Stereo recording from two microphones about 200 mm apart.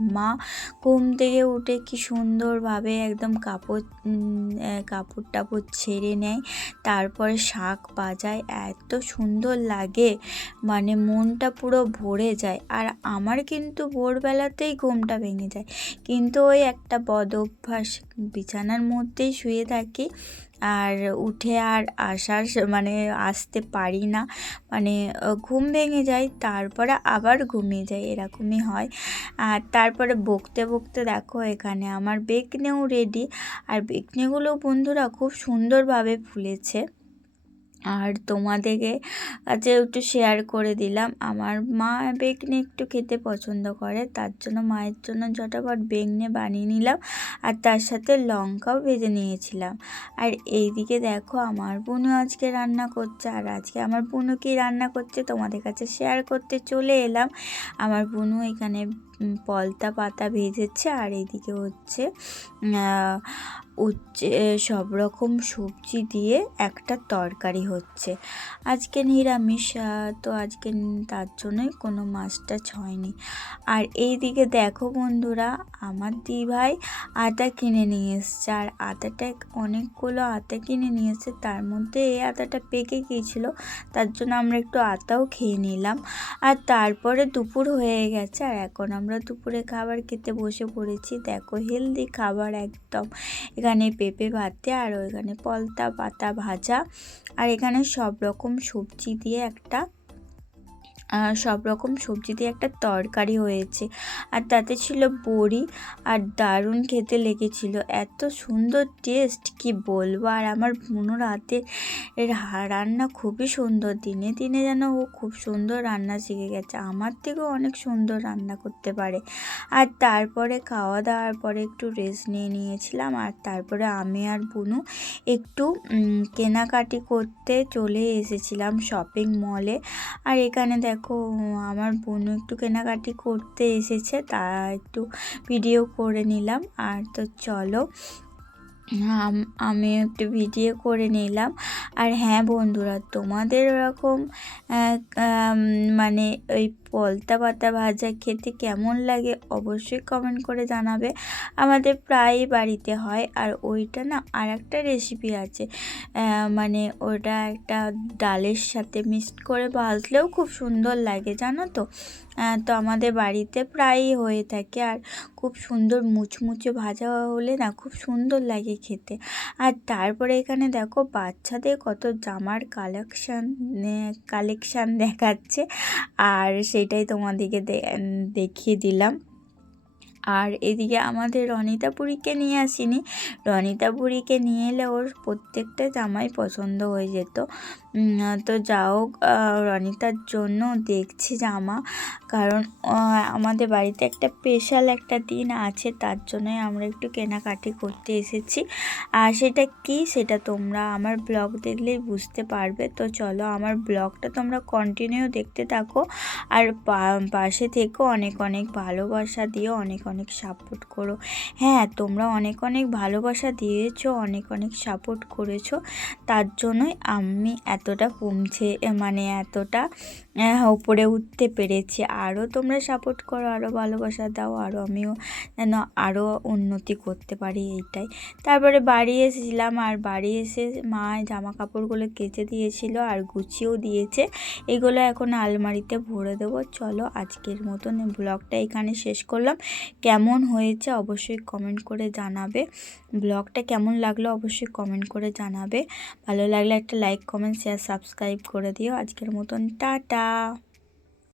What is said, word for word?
মা ঘুম থেকে উঠে কি সুন্দরভাবে একদম কাপড় কাপড় টাপড় ছেড়ে নেয়, তারপরে শাক বাজায়, এত সুন্দর লাগে মানে মনটা পুরো ভরে যায়। আর আমার কিন্তু ভোরবেলাতেই ঘুমটা ভেঙে যায়, কিন্তু ওই একটা বদ অভ্যাস, বিছানার মধ্যেই শুয়ে থাকি আর উঠে আর আসার মানে আসতে পারি না, মানে ঘুম ভেঙে যায় তারপরে আবার ঘুমিয়ে যায়, এরকমই হয়। আর তারপরে বকতে বকতে দেখো এখানে আমার বেকনেও রেডি। আর বেকনেগুলো বন্ধুরা খুব সুন্দরভাবে ফুলেছে, আর তোমাদেরকে কাছে একটু শেয়ার করে দিলাম। আমার মা বেগনে একটু খেতে পছন্দ করে, তার জন্য মায়ের জন্য ঝটাপট বেগনে বানিয়ে নিলাম, আর তার সাথে লঙ্কাও ভেজে নিয়েছিলাম। আর এইদিকে দেখো আমার বোনও আজকে রান্না করছে, আর আজকে আমার বোনও কি রান্না করছে তোমাদের কাছে শেয়ার করতে চলে এলাম। আমার বোনও এখানে পলতা পাতা ভেজেছে, আর এইদিকে হচ্ছে উচ্ছে সব রকম সবজি দিয়ে একটা তরকারি হচ্ছে। আজকে নিরামিষ, তো আজকে তার জন্যই কোনো মাছ টাছ হয়নি। আর এইদিকে দেখো বন্ধুরা আমার দিভাই আটা কিনে নিয়ে এসছে, আর আটাটা অনেকগুলো আটা কিনে নিয়ে এসছে, তার মধ্যে এই আটাটা পেকে গিয়েছিলো, তার জন্য আমরা একটু আটাও খেয়ে নিলাম। আর তারপরে দুপুর হয়ে গেছে, আর এখন আমরা দুপুরে খাবার খেতে বসে পড়েছি। দেখো হেলদি খাবার একদম, এখানে পেঁপে ভাতে, আর ওইখানে পলতা পাতা ভাজা, আর এখানে সব রকম সবজি দিয়ে একটা সব রকম সবজি দিয়ে একটা তরকারি হয়েছে, আর তাতে ছিল বড়ি, আর দারুণ খেতে লেগেছিল, এত সুন্দর টেস্ট কি বলবো। আর আমার বোনের হাতে রান্না খুবই সুন্দর, দিনে দিনে যেন ও খুব সুন্দর রান্না শিখে গেছে, আমার থেকেও অনেক সুন্দর রান্না করতে পারে। আর তারপরে খাওয়া দাওয়ার পরে একটু রেস্ট নিয়ে নিয়েছিলাম, আর তারপরে আমি আর বোনু একটু কেনাকাটি করতে চলে এসেছিলাম শপিং মলে। আর এখানে দেখো আমার বোন একটু কেনাকাটি করতে এসেছে, তা একটু ভিডিও করে নিলাম। আর তো চলো আমি একটু ভিডিও করে নিলাম। আর হ্যাঁ বন্ধুরা, তোমাদের ওরকম মানে ওই পলতা পাতা ভাজা খেতে কেমন লাগে অবশ্যই কমেন্ট করে জানাবে। আমাদের প্রায় বাড়িতে হয়। আর ওইটা না আর একটা রেসিপি আছে, মানে ওটা একটা ডালের সাথে মিক্সড করে ভাজলেও খুব সুন্দর লাগে জানো তো। তো আমাদের বাড়িতে প্রায়ই হয়ে থাকে, আর খুব সুন্দর মুচমুচে ভাজা হলে না খুব সুন্দর লাগে খেতে। আর তারপরে এখানে দেখো বাচ্চাদের কত জামার কালেকশান কালেকশান দেখাচ্ছে, আর সেটাই তোমাদেরকে দেখিয়ে দিলাম। আর এদিকে আমাদের রনিতা বুড়িকে নিয়ে আসিনি, রনিতা বুড়িকে নিয়ে এলে ওর প্রত্যেকটা জামাই পছন্দ হয়ে যেত। তো যাও রনিতার জন্য দেখছি জামা, কারণ আমাদের বাড়িতে একটা স্পেশাল একটা দিন আছে, তার জন্যই আমরা একটু কেনাকাটি করতে এসেছি। আর সেটা কি সেটা তোমরা আমার ব্লগ দেখলেই বুঝতে পারবে। তো চলো আমার ব্লগটা তোমরা কন্টিনিউ দেখতে থাকো, আর পাশে থেকো, অনেক অনেক ভালোবাসা দিও, অনেক অনেক সাপোর্ট করো। হ্যাঁ তোমরা অনেক অনেক ভালোবাসা দিয়েছো, অনেক অনেক সাপোর্ট করেছো, তার জন্যই আমি এতটা পৌঁছে মানে এতটা উপরে উঠতে পেরেছি। আরও তোমরা সাপোর্ট করো, আরও ভালোবাসা দাও, আরও আমিও যেন আরও উন্নতি করতে পারি, এইটাই। তারপরে বাড়ি এসেছিলাম, আর বাড়ি এসে মা জামা কাপড়গুলো কেচে দিয়েছিল আর গুছিয়েও দিয়েছে, এগুলো এখন আলমারিতে ভরে দেবো। চলো আজকের মতন ব্লগটা এখানে শেষ করলাম। কেমন হয়েছে অবশ্যই কমেন্ট করে জানাবে, ব্লগটা কেমন লাগলো অবশ্যই কমেন্ট করে জানাবে। ভালো লাগলে একটা লাইক কমেন্ট শেয়ার সাবস্ক্রাইব করে দিও। আজকের মতন টাটা।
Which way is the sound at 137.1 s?
10° left (ahead or behind).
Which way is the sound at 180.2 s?
5° left (ahead or behind).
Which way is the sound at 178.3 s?
25° left (ahead or behind).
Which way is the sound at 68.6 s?
5° left (ahead or behind).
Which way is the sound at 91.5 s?
5° left (ahead or behind).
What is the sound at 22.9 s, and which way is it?
Speech, centre (ahead or behind).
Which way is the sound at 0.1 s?
Centre (ahead or behind).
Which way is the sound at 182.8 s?
10° left (ahead or behind).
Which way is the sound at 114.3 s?
5° left (ahead or behind).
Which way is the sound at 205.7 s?
5° left (ahead or behind).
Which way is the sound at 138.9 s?
5° left (ahead or behind).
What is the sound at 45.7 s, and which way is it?
Speech, 5° left (ahead or behind).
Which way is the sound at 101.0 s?
5° left (ahead or behind).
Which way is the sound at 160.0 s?
5° left (ahead or behind).